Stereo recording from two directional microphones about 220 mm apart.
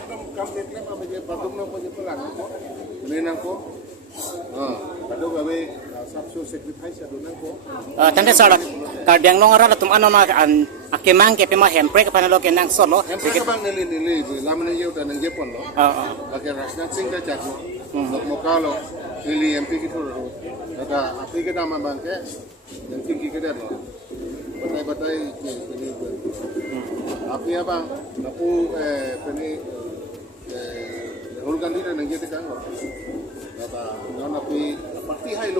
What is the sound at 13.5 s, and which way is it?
A man's voice, 5° right (ahead or behind).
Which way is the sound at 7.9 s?
40° right (ahead or behind).